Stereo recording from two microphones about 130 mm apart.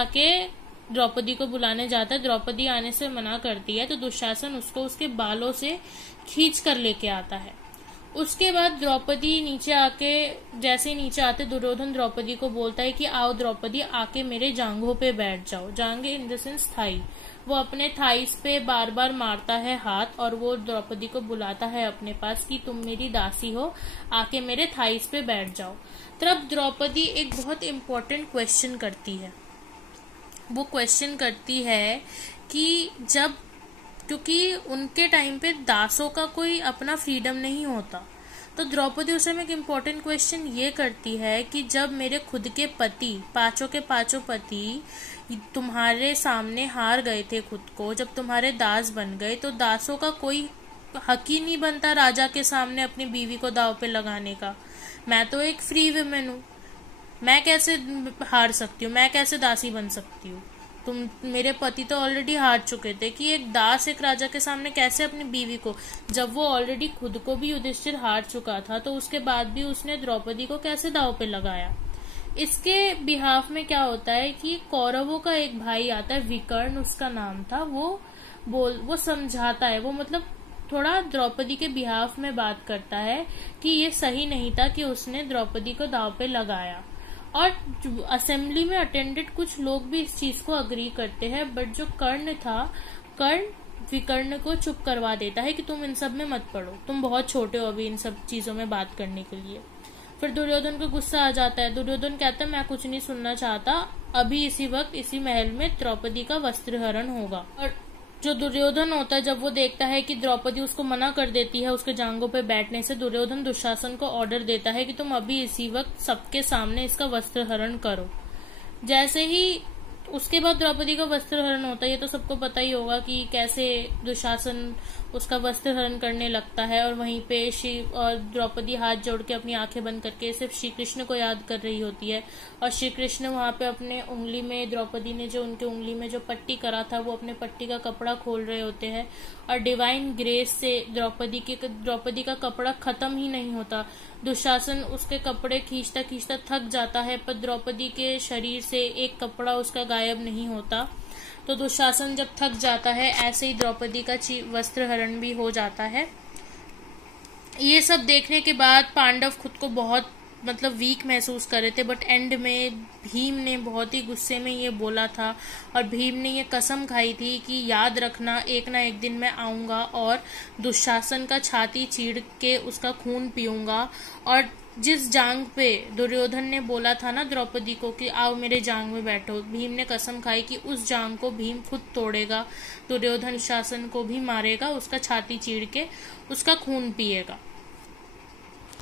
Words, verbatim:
आके द्रौपदी को बुलाने जाता है, द्रौपदी आने से मना करती है तो दुशासन उसको उसके बालों से खींच कर लेके आता है। उसके बाद द्रौपदी नीचे आके, जैसे ही नीचे आते दुर्योधन द्रौपदी को बोलता है कि आओ द्रौपदी, आके मेरे जांघों पे बैठ जाओ। जांघे इन द सेंस थाई। वो अपने थाइस पे बार बार मारता है हाथ और वो द्रौपदी को बुलाता है अपने पास कि तुम मेरी दासी हो, आके मेरे थाइस पे बैठ जाओ। तब द्रौपदी एक बहुत इम्पोर्टेंट क्वेश्चन करती है। वो क्वेश्चन करती है कि जब, क्योंकि उनके टाइम पे दासों का कोई अपना फ्रीडम नहीं होता, तो द्रौपदी उस समय एक इम्पोर्टेंट क्वेश्चन ये करती है कि जब मेरे खुद के पति, पांचों के पांचों पति तुम्हारे सामने हार गए थे खुद को, जब तुम्हारे दास बन गए, तो दासों का कोई हक ही नहीं बनता राजा के सामने अपनी बीवी को दाव पे लगाने का। मैं तो एक फ्री वुमेन हूँ, मैं कैसे हार सकती हूँ, मैं कैसे दासी बन सकती हूँ। तुम, मेरे पति तो ऑलरेडी हार चुके थे कि एक दास एक राजा के सामने कैसे अपनी बीवी को, जब वो ऑलरेडी खुद को भी युधिष्ठिर हार चुका था तो उसके बाद भी उसने द्रौपदी को कैसे दाव पे लगाया। इसके बिहाफ में क्या होता है कि कौरवों का एक भाई आता है, विकर्ण उसका नाम था, वो बोल वो समझाता है, वो मतलब थोड़ा द्रौपदी के बिहाफ में बात करता है कि ये सही नहीं था कि उसने द्रौपदी को दाव पे लगाया। और असेंबली में अटेंडेड कुछ लोग भी इस चीज को अग्री करते हैं, बट जो कर्ण था, कर्ण विकर्ण को चुप करवा देता है कि तुम इन सब में मत पड़ो, तुम बहुत छोटे हो अभी इन सब चीजों में बात करने के लिए। फिर दुर्योधन को गुस्सा आ जाता है। दुर्योधन कहता है मैं कुछ नहीं सुनना चाहता, अभी इसी वक्त इसी महल में द्रौपदी का वस्त्रहरण होगा। और जो दुर्योधन होता है, जब वो देखता है कि द्रौपदी उसको मना कर देती है उसके जांघों पे बैठने से, दुर्योधन दुशासन को ऑर्डर देता है कि तुम अभी इसी वक्त सबके सामने इसका वस्त्रहरण करो। जैसे ही उसके बाद द्रौपदी का वस्त्रहरण होता है, ये तो सबको पता ही होगा कि कैसे दुशासन उसका वस्त्रहरण करने लगता है और वहीं पे श्री और द्रौपदी हाथ जोड़ के अपनी आंखें बंद करके सिर्फ श्री कृष्ण को याद कर रही होती है और श्री कृष्ण वहां पे अपने उंगली में, द्रौपदी ने जो उनके उंगली में जो पट्टी करा था वो अपने पट्टी का कपड़ा खोल रहे होते हैं और डिवाइन ग्रेस से द्रौपदी के द्रौपदी का कपड़ा खत्म ही नहीं होता। दुशासन उसके कपड़े खींचता खींचता थक जाता है पर द्रौपदी के शरीर से एक कपड़ा उसका गायब नहीं होता। तो दुशासन जब थक जाता है, ऐसे ही द्रौपदी का वस्त्रहरण भी हो जाता है। ये सब देखने के बाद पांडव खुद को बहुत मतलब वीक महसूस कर रहे थे, बट एंड में भीम ने बहुत ही गुस्से में ये बोला था और भीम ने ये कसम खाई थी कि याद रखना एक ना एक दिन मैं आऊंगा और दुशासन का छाती चीर के उसका खून पीऊंगा। और जिस जांग पे दुर्योधन ने बोला था ना द्रौपदी को कि आओ मेरे जांग में बैठो, भीम ने कसम खाई कि उस जांग को भीम खुद तोड़ेगा, दुर्योधन शासन को भी मारेगा, उसका छाती चीर के उसका खून पिएगा।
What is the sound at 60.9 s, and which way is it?
A woman's voice, 15° right (ahead or behind).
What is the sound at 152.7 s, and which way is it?
A woman's voice, 25° right (ahead or behind).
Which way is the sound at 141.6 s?
10° right (ahead or behind).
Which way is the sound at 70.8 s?
10° right (ahead or behind).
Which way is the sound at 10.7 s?
Centre (ahead or behind).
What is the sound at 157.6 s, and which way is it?
A woman's voice, 20° right (ahead or behind).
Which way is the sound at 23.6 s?
10° right (ahead or behind).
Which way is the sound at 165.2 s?
20° right (ahead or behind).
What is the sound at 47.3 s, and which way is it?
A woman's voice, 10° right (ahead or behind).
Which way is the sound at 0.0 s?
5° right (ahead or behind).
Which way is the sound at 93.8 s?
10° right (ahead or behind).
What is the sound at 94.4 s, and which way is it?
A woman's voice, 10° right (ahead or behind).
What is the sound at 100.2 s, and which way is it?
A woman's voice, 10° right (ahead or behind).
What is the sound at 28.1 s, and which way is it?
A woman's voice, 20° right (ahead or behind).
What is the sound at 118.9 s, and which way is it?
A woman's voice, 10° right (ahead or behind).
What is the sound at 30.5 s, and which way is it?
A woman's voice, 5° right (ahead or behind).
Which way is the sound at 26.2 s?
Centre (ahead or behind).